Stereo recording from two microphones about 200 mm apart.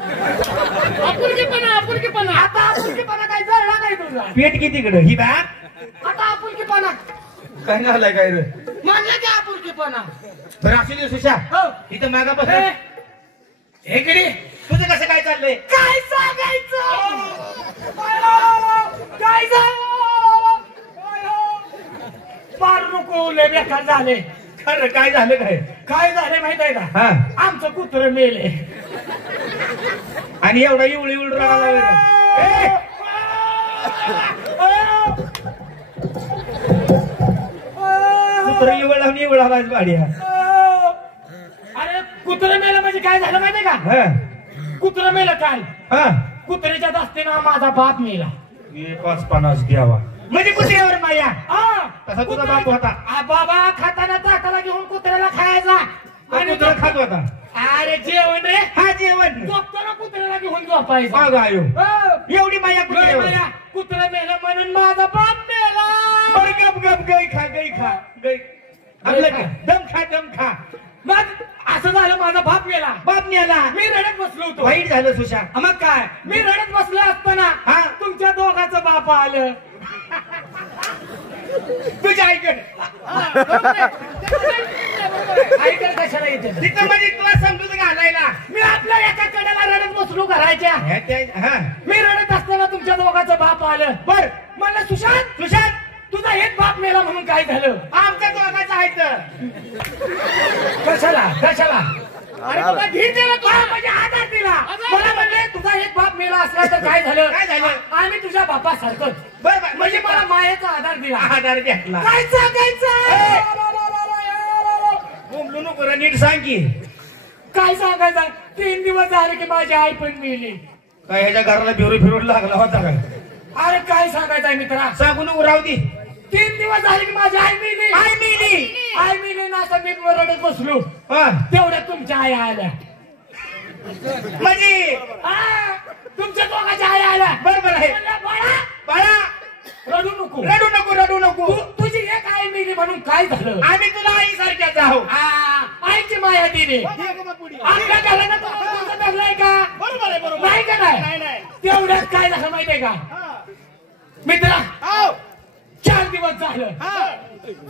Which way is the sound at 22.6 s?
45° left (ahead or behind).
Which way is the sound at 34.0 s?
40° left (ahead or behind).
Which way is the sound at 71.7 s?
40° left (ahead or behind).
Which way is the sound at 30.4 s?
45° left (ahead or behind).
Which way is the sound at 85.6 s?
50° left (ahead or behind).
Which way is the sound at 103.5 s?
45° left (ahead or behind).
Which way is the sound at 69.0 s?
40° left (ahead or behind).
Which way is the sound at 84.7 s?
60° left (ahead or behind).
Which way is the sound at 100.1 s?
60° left (ahead or behind).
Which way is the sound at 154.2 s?
45° left (ahead or behind).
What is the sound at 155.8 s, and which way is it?
A man's voice, 40° left (ahead or behind).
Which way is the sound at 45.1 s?
35° left (ahead or behind).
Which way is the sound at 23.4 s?
40° left (ahead or behind).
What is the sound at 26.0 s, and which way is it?
A man's voice, 45° left (ahead or behind).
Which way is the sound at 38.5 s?
40° left (ahead or behind).